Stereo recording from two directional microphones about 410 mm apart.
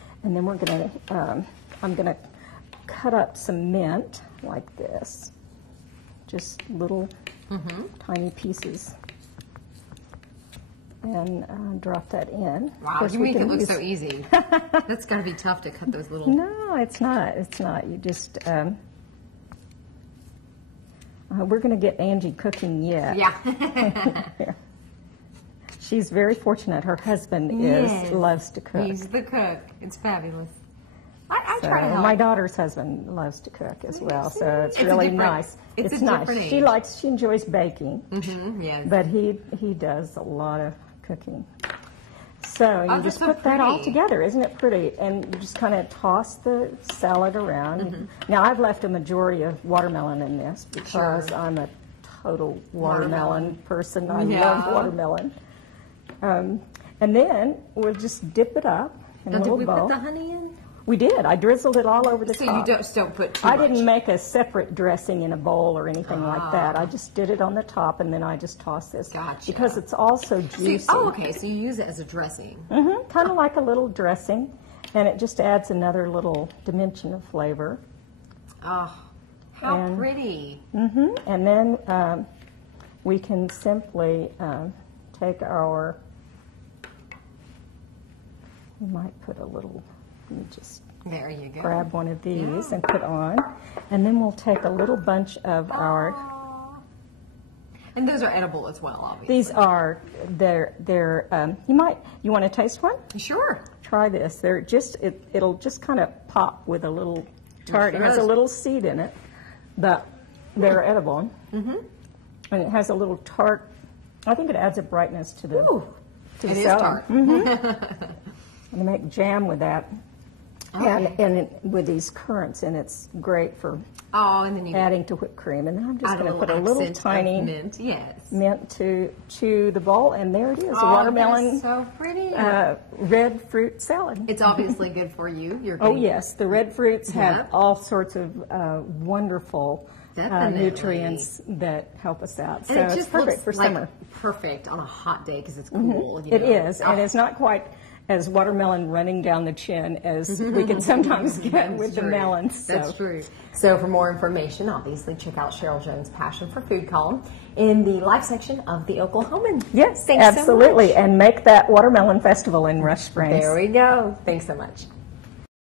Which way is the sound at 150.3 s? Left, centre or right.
Right.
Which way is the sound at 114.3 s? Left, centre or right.
Left.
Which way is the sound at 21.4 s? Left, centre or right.
Left.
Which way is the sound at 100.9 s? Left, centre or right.
Left.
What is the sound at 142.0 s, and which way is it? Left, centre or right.
A woman's voice, left.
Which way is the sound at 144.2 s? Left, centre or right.
Right.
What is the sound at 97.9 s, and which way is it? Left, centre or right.
Speech, right.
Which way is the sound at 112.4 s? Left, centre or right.
Left.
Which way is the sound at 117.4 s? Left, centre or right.
Right.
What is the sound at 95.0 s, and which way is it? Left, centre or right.
A woman's voice, left.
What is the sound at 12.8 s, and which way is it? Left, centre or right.
A woman's voice, right.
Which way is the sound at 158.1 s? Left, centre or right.
Right.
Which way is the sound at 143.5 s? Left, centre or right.
Centre.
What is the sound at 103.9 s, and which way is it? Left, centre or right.
A woman's voice, left.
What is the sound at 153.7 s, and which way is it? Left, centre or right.
Speech, right.